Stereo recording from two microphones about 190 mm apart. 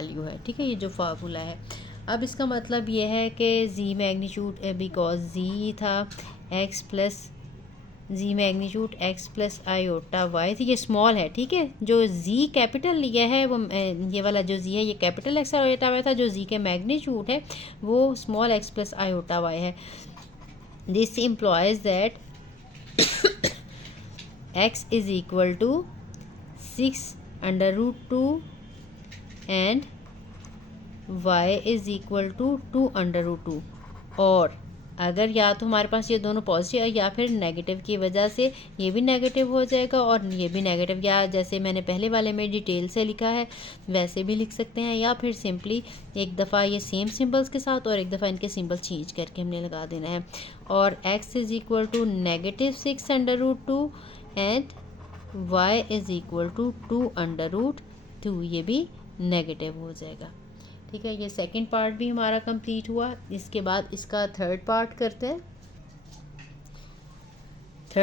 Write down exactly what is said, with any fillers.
Value है, ठीक है, ये जो फार्मूला है। अब इसका मतलब ये है कि जी मैग्नीट्यूड बिकॉज जी था एक्स प्लस जी magnitude x plus iota Y थी, ये स्मॉल है, ठीक है। जो जी कैपिटल लिया है वो ये वाला जो जी है ये कैपिटल एक्स आयोटा वाई था, जो जी के मैग्नीट्यूड है वो small x plus iota Y है। This employees that x is equal to six under root two and Y is equal to to under root two, और अगर या तो हमारे पास ये दोनों पॉजिटिव है या फिर नेगेटिव की वजह से ये भी नेगेटिव हो जाएगा और ये भी नेगेटिव, या जैसे मैंने पहले वाले में डिटेल से लिखा है वैसे भी लिख सकते हैं, या फिर सिंपली एक दफ़ा ये सेम सिंबल्स के साथ और एक दफ़ा इनके सिंबल चेंज करके हमने लगा देना है। और x is equal to negative six under root two and y is equal to to under root two, ये भी नेगेटिव हो जाएगा, ठीक है। ये सेकंड पार्ट भी हमारा कंप्लीट हुआ। इसके बाद इसका थर्ड पार्ट करते हैं।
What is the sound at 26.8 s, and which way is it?
Speech, 35° left (ahead or behind).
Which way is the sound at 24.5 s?
35° left (ahead or behind).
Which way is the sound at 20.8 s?
35° left (ahead or behind).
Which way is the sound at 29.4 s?
35° left (ahead or behind).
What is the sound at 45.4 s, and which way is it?
A woman's voice, 30° left (ahead or behind).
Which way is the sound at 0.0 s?
25° left (ahead or behind).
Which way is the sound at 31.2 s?
35° left (ahead or behind).